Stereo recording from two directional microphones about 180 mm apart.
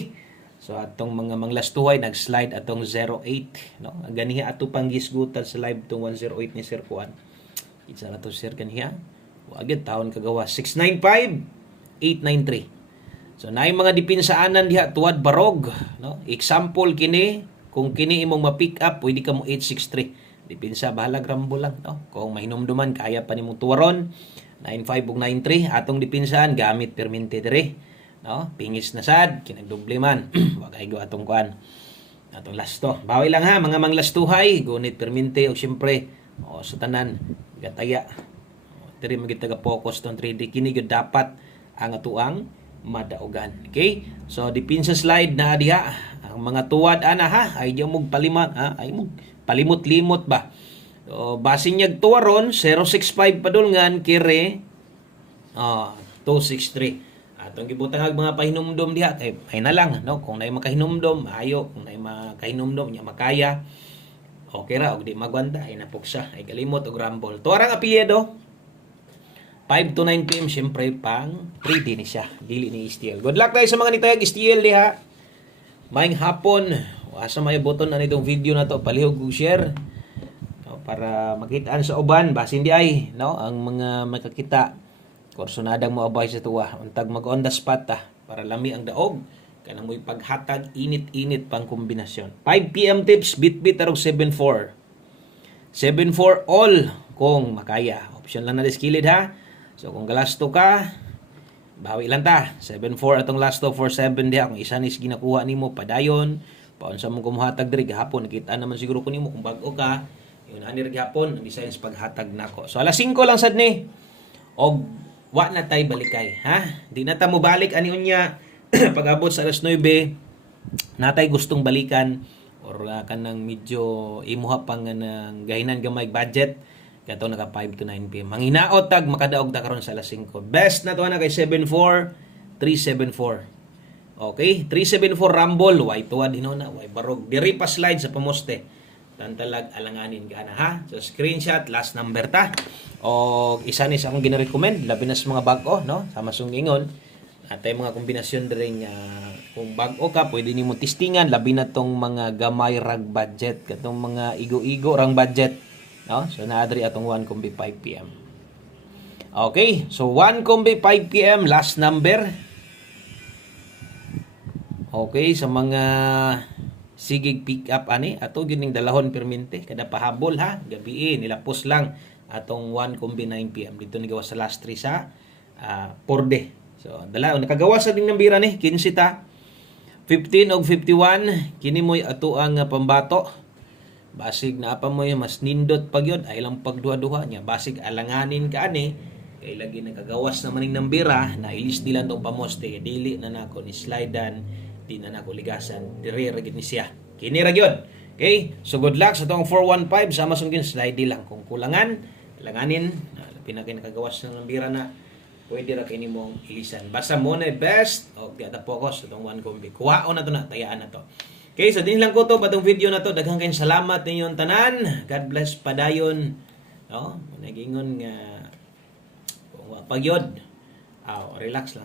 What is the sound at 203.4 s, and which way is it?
Speech, 40° right (ahead or behind).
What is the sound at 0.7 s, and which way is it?
Speech, 35° right (ahead or behind).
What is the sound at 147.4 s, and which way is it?
Speech, 35° right (ahead or behind).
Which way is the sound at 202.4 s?
50° right (ahead or behind).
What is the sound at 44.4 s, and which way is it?
A man's voice, 35° right (ahead or behind).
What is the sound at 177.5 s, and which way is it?
Speech, 45° right (ahead or behind).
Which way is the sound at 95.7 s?
35° right (ahead or behind).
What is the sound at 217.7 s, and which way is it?
Speech, 45° right (ahead or behind).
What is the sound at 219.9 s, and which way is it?
Speech, 40° right (ahead or behind).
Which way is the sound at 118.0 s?
60° right (ahead or behind).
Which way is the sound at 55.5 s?
40° right (ahead or behind).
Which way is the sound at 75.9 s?
40° right (ahead or behind).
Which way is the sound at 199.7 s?
40° right (ahead or behind).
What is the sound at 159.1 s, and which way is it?
Speech, 25° right (ahead or behind).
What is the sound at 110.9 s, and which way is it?
Speech, 45° right (ahead or behind).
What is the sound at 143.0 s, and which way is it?
Speech, 30° right (ahead or behind).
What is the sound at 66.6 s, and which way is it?
Speech, 40° right (ahead or behind).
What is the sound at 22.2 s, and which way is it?
Speech, 30° right (ahead or behind).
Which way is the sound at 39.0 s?
40° right (ahead or behind).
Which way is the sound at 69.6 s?
35° right (ahead or behind).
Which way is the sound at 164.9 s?
35° right (ahead or behind).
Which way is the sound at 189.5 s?
50° right (ahead or behind).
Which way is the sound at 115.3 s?
35° right (ahead or behind).